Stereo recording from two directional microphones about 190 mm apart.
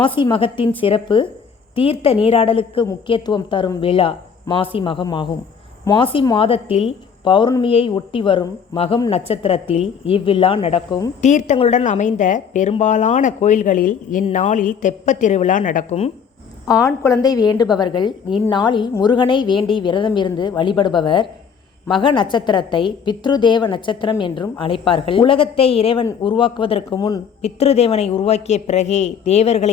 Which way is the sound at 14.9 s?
40° left (ahead or behind).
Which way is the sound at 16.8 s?
15° left (ahead or behind).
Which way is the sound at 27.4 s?
35° left (ahead or behind).